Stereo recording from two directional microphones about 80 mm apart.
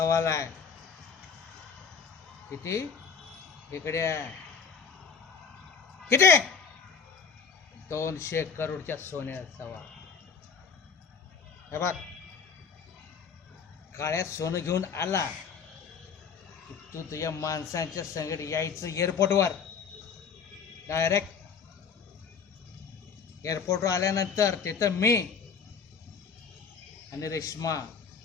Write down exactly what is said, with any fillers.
वाला आहे किती इकडे आहे किती दोनशे करोडच्या सोन्याचा वाला. हे बघ काळ्यात सोनं घेऊन आला की तू तुझ्या माणसांच्या संगत यायचं एअरपोर्टवर. डायरेक्ट एअरपोर्टवर आल्यानंतर तिथं मी आणि रेश्मा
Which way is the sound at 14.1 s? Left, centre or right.
Left.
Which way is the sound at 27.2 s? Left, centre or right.
Left.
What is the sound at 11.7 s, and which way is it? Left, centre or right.
Speech, left.